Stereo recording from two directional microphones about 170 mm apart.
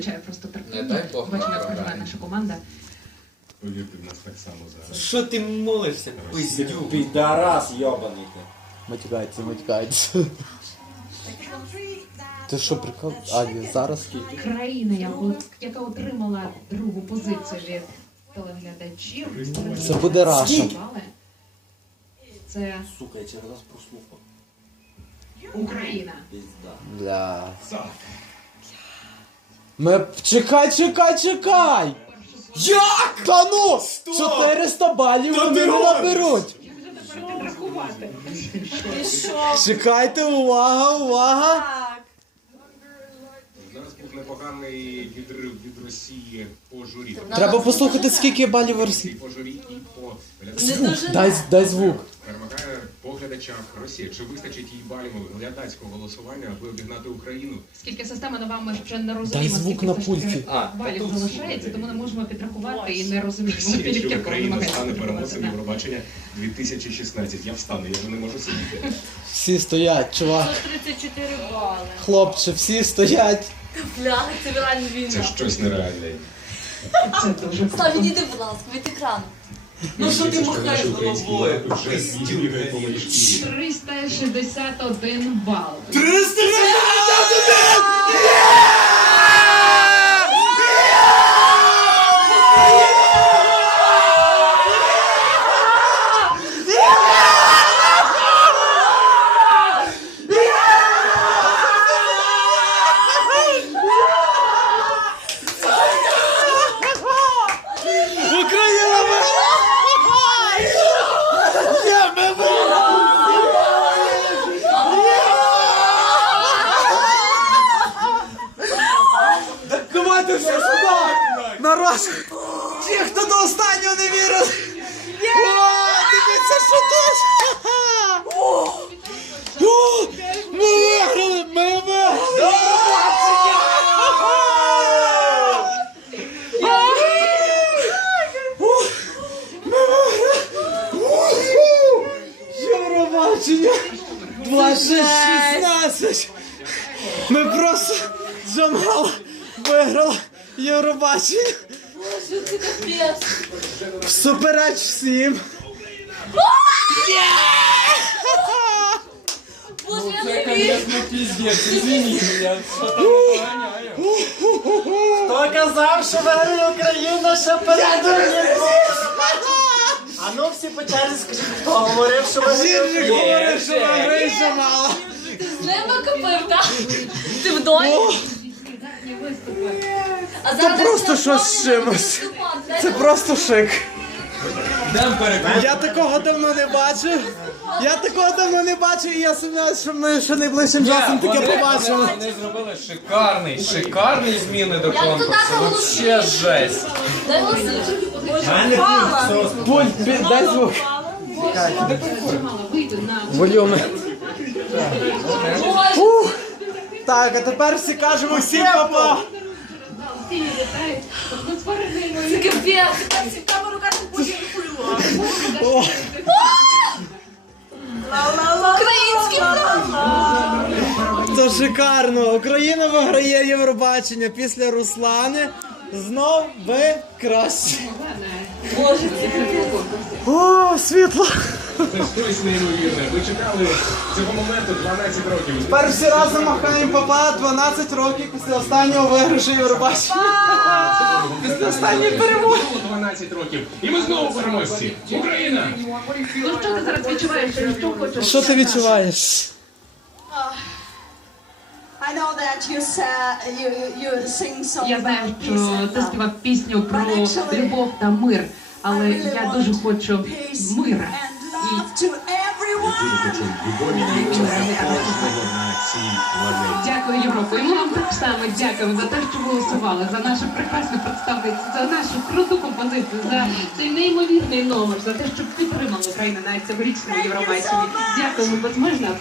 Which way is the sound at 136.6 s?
5° left (ahead or behind).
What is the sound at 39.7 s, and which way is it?
Speech, 40° right (ahead or behind).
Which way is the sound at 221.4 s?
55° left (ahead or behind).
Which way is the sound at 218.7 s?
20° right (ahead or behind).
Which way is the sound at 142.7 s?
55° right (ahead or behind).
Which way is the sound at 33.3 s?
25° right (ahead or behind).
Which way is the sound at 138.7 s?
40° right (ahead or behind).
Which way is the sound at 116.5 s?
Centre (ahead or behind).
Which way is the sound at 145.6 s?
45° right (ahead or behind).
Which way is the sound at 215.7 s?
60° left (ahead or behind).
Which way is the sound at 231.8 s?
10° right (ahead or behind).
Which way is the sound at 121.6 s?
5° left (ahead or behind).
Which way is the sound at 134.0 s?
5° right (ahead or behind).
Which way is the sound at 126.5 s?
40° right (ahead or behind).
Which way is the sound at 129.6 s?
40° right (ahead or behind).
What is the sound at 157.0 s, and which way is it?
Speech, 35° right (ahead or behind).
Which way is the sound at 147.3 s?
45° right (ahead or behind).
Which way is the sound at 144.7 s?
50° left (ahead or behind).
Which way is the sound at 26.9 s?
30° right (ahead or behind).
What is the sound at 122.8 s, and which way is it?
A man's voice, 15° right (ahead or behind).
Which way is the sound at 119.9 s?
35° left (ahead or behind).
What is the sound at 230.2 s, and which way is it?
Speech, 15° left (ahead or behind).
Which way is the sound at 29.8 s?
30° right (ahead or behind).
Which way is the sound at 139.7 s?
40° right (ahead or behind).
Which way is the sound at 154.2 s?
55° right (ahead or behind).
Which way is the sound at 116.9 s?
20° left (ahead or behind).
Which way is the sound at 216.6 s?
50° right (ahead or behind).